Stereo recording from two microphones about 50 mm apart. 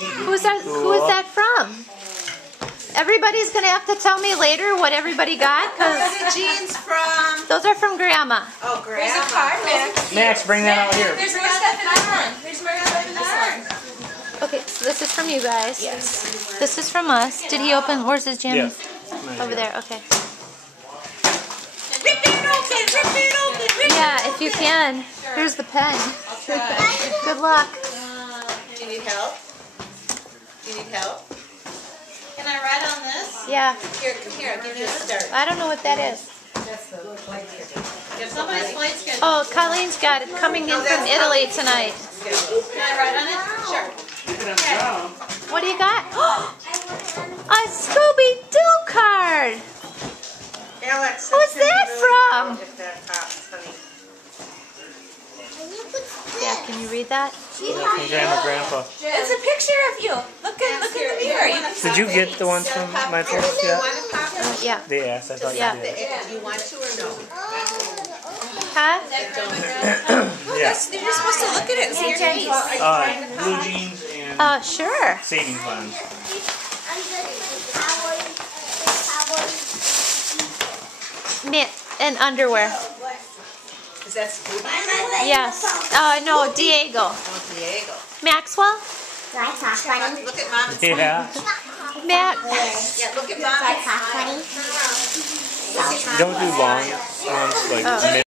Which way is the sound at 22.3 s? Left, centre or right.
Centre.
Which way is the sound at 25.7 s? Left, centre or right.
Left.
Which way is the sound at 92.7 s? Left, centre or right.
Centre.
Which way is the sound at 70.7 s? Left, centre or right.
Centre.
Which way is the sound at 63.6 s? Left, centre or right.
Centre.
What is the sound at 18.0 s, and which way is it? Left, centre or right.
Speech, left.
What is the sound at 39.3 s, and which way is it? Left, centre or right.
Music, centre.